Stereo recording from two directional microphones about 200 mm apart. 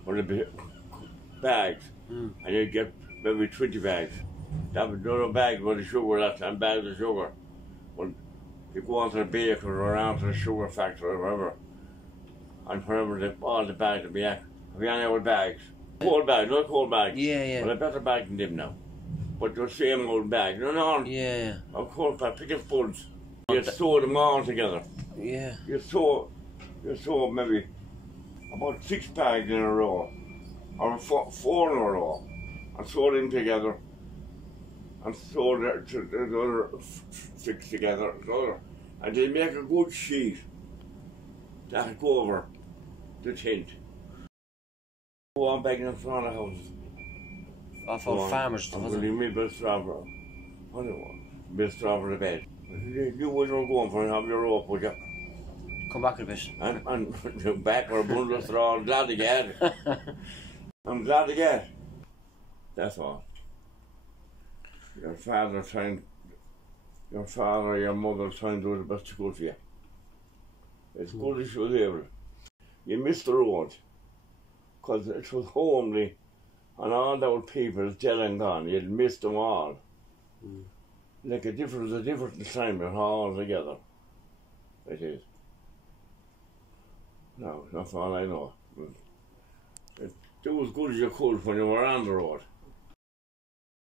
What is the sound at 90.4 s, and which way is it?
Speech, 65° right (ahead or behind).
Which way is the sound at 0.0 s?
10° right (ahead or behind).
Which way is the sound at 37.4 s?
55° right (ahead or behind).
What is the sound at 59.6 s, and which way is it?
Speech, 10° left (ahead or behind).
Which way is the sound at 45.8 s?
15° right (ahead or behind).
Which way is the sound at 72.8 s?
20° right (ahead or behind).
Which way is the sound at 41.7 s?
55° right (ahead or behind).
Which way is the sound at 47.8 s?
5° left (ahead or behind).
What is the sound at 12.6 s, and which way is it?
Speech, 5° right (ahead or behind).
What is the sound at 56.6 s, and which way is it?
A man's voice, 20° right (ahead or behind).